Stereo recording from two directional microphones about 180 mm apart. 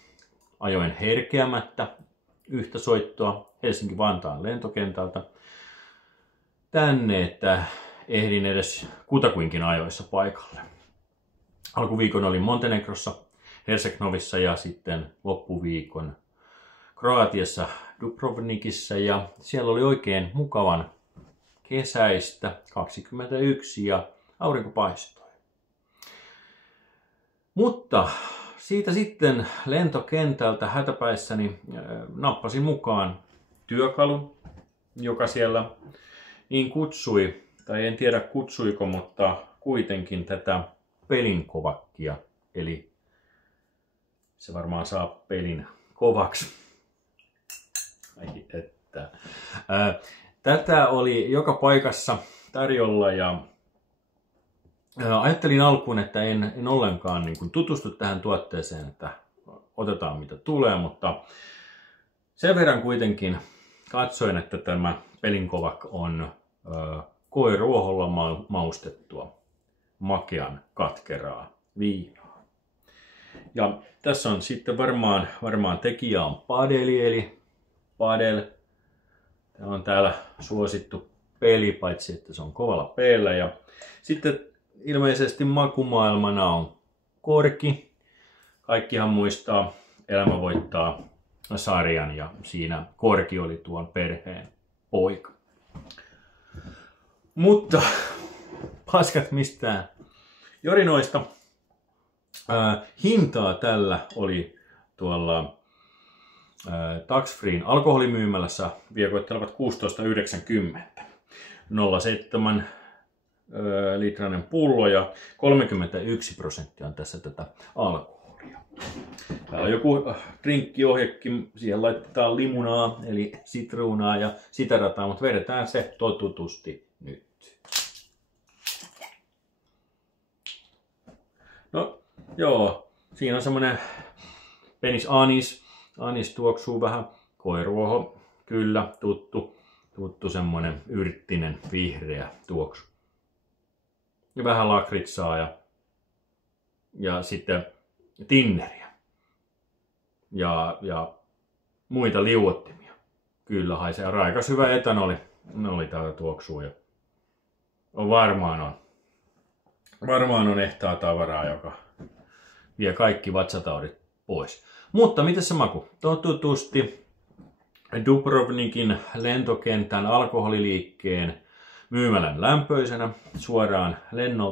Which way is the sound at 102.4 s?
15° left (ahead or behind).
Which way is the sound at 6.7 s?
15° left (ahead or behind).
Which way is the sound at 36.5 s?
15° left (ahead or behind).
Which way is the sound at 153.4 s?
15° left (ahead or behind).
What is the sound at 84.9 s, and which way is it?
Speech, 15° left (ahead or behind).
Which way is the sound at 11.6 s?
15° left (ahead or behind).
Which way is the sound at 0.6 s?
15° left (ahead or behind).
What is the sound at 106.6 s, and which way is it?
Speech, 15° left (ahead or behind).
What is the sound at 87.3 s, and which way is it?
Speech, 10° left (ahead or behind).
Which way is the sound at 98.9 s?
15° left (ahead or behind).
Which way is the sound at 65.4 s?
15° left (ahead or behind).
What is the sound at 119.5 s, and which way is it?
Speech, 10° left (ahead or behind).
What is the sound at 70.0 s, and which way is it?
Speech, 15° left (ahead or behind).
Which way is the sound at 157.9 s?
15° left (ahead or behind).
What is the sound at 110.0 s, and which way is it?
Speech, 15° left (ahead or behind).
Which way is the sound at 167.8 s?
15° left (ahead or behind).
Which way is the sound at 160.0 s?
15° left (ahead or behind).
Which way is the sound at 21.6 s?
15° left (ahead or behind).